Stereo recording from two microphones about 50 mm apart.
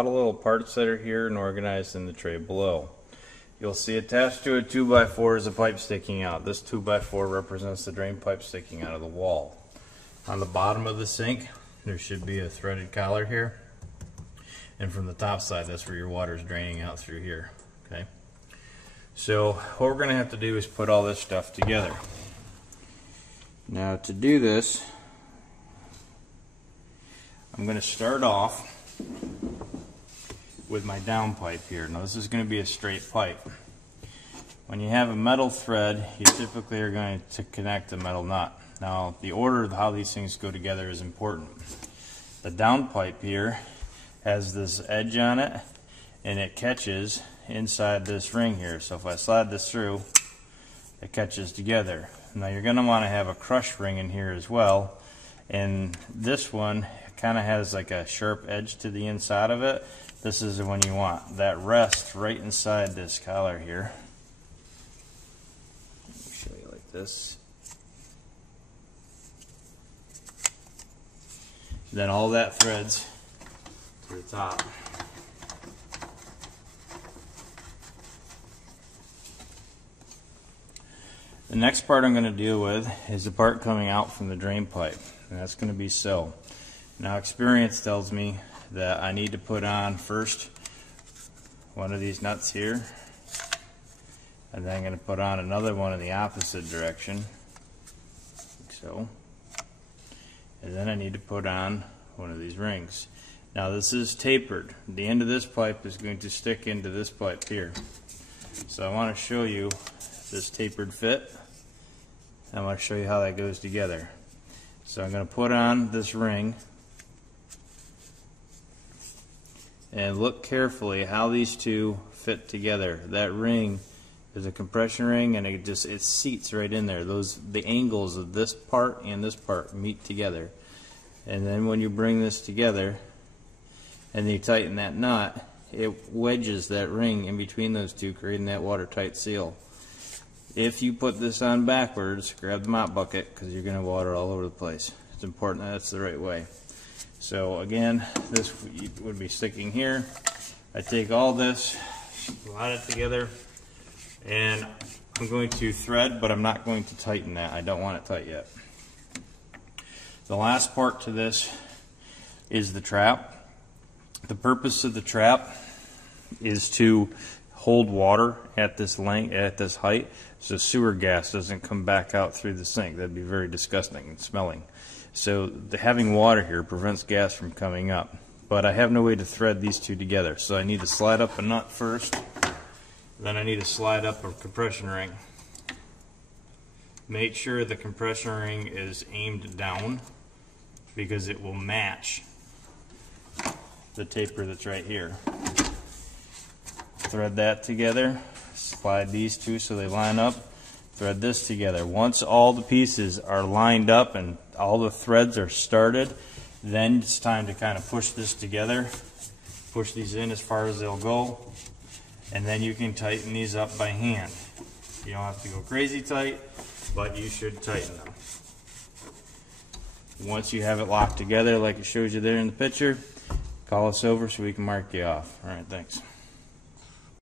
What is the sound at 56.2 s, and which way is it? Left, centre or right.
Speech, left.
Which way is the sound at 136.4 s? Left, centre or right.
Left.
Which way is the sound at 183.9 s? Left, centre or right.
Centre.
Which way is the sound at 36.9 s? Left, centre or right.
Left.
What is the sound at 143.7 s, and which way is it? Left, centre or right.
Speech, left.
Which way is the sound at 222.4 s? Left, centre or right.
Left.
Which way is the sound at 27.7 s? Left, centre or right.
Left.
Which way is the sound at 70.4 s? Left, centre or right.
Centre.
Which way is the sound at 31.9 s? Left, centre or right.
Left.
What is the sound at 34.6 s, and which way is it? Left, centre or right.
A man's voice, left.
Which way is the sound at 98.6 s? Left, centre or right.
Left.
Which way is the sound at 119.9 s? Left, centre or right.
Left.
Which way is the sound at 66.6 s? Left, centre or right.
Left.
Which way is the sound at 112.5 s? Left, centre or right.
Left.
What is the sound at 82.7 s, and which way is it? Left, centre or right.
Speech, left.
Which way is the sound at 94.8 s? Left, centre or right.
Left.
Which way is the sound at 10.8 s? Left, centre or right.
Left.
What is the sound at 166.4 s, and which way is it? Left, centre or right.
A man's voice, left.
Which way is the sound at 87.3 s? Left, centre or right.
Left.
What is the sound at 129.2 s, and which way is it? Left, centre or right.
Speech, left.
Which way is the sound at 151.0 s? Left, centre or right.
Left.